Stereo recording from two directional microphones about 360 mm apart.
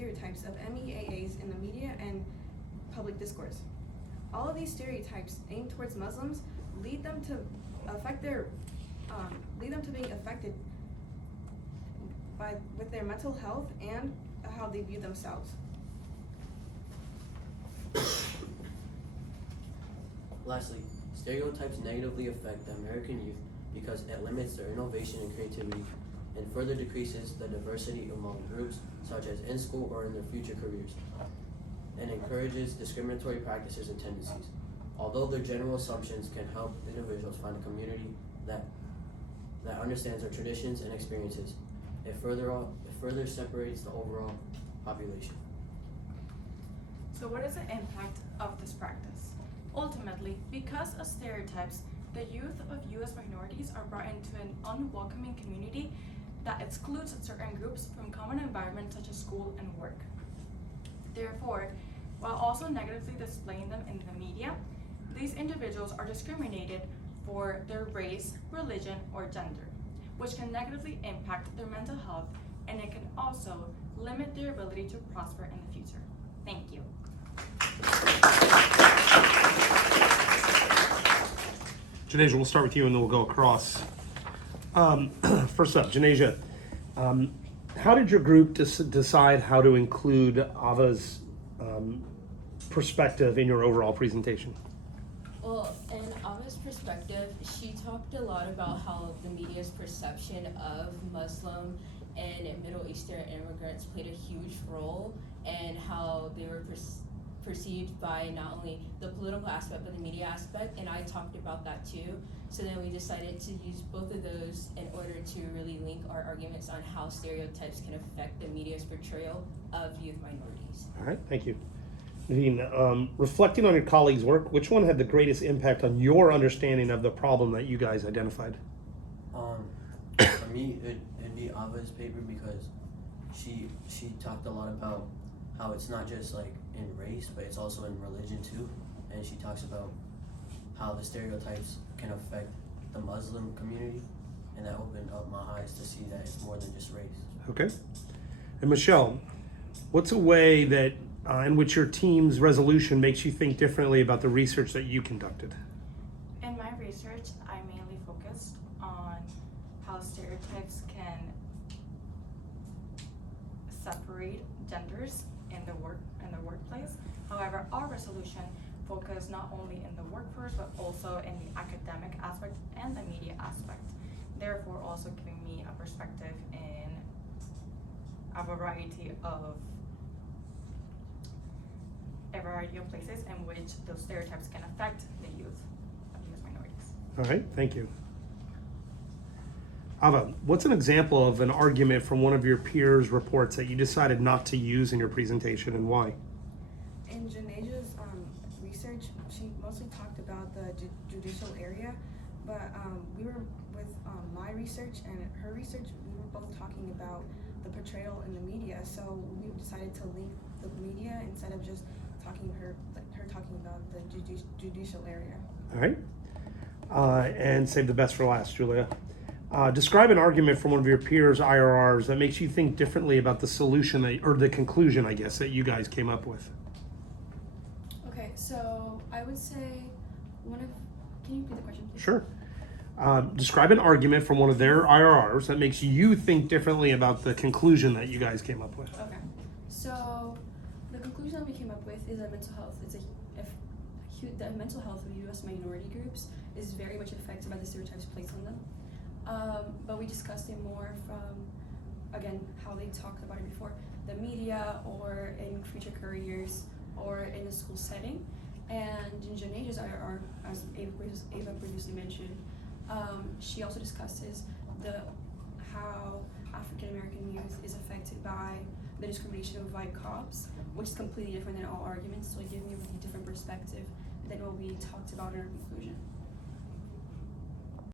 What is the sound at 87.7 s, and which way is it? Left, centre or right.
Speech, right.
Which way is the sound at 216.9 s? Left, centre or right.
Right.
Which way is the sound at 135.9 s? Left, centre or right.
Centre.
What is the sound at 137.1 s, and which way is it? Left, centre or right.
Speech, centre.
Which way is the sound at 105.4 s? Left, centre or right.
Centre.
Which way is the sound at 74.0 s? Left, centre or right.
Centre.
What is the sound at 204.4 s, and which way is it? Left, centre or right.
A woman's voice, centre.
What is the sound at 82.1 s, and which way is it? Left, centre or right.
Speech, right.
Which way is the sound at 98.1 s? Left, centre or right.
Centre.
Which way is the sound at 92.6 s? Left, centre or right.
Right.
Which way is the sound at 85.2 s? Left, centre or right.
Right.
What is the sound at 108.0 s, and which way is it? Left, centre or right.
A woman's voice, centre.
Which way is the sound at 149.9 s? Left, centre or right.
Right.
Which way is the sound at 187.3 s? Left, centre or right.
Right.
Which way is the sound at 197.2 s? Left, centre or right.
Centre.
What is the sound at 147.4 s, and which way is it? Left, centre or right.
Speech, right.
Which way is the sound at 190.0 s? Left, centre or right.
Right.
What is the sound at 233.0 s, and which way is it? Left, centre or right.
Speech, right.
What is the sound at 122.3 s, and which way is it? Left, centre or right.
Speech, right.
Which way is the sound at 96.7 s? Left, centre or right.
Centre.